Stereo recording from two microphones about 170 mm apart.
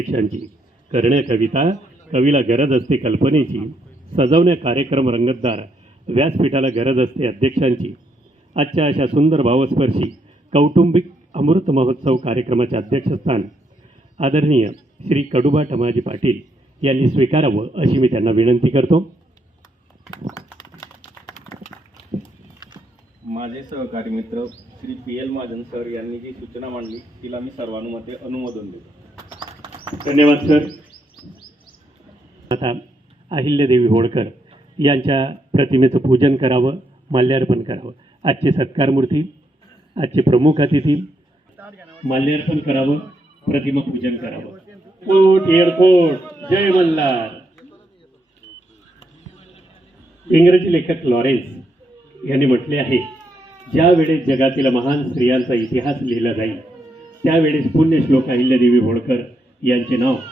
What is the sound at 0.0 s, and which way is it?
A man's voice, 45° right (ahead or behind).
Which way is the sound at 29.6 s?
35° right (ahead or behind).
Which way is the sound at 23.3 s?
40° right (ahead or behind).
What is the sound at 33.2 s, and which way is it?
Speech, 30° right (ahead or behind).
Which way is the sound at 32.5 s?
30° right (ahead or behind).